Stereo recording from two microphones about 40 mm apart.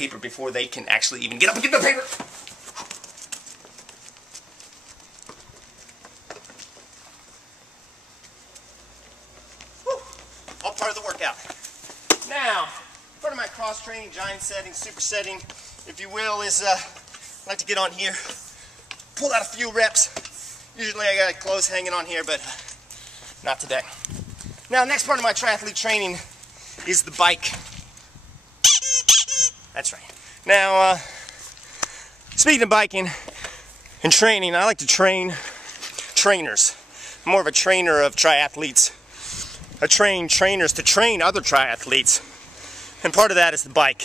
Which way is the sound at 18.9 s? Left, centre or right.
Centre.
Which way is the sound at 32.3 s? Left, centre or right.
Centre.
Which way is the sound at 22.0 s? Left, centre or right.
Centre.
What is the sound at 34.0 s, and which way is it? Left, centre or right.
Speech, centre.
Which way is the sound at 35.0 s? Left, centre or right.
Left.